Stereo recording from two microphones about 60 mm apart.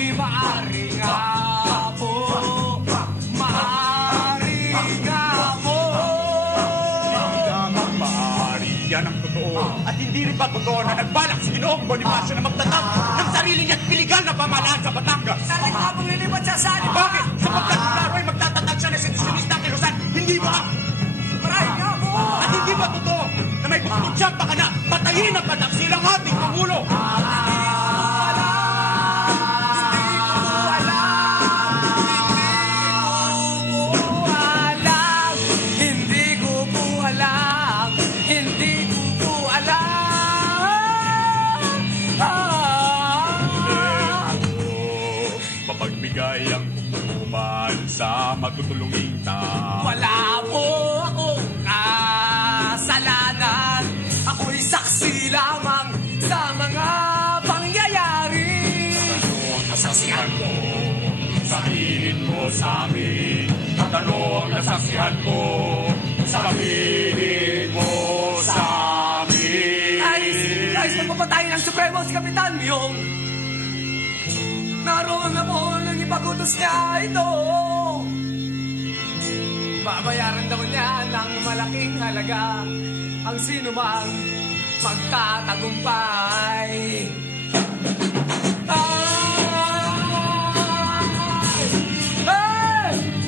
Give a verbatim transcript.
Maaari nga po, maaari nga po. Hindi lamang maaari yan ang totoo. At hindi rin ba totoo na nagbalak si Ginoong Bonifacio na magtatag ng sarili niya't iligal na pamahalaan sa Batangas? Talagang nga pong lilipat siya saan? Bakit? Sapagkat klaro ay magtatatag siya ng sedisyonista at kilusan. Hindi ba? Marami nga po. At hindi ba totoo na may bukod siyang baka na patayin ang pataksilang ating Pangulo? Sa matutulunging tao. Wala po akong kasalanan. Ako'y saksi lamang sa mga pangyayari. Ano ang nasaksihan mo? Sabihin mo sa amin. At ano ang nasaksihan mo? Sabihin mo sa amin. Ay, guys, magpapatayin ang Supremo si Kapitan Myong. Naroon na po nang ipagutos niya ito. Babayaran daw niya ng malaking halaga ang sino mang magtatagumpay. Ah!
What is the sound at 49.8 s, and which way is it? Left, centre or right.
Music, right.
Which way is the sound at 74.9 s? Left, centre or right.
Right.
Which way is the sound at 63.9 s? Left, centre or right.
Right.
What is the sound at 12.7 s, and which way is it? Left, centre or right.
Music, right.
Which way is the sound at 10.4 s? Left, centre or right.
Right.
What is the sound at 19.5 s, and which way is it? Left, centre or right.
Music, right.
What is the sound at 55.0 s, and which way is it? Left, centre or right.
Music, right.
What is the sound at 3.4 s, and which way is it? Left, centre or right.
Music, right.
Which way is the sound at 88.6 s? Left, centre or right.
Right.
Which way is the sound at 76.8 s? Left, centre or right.
Right.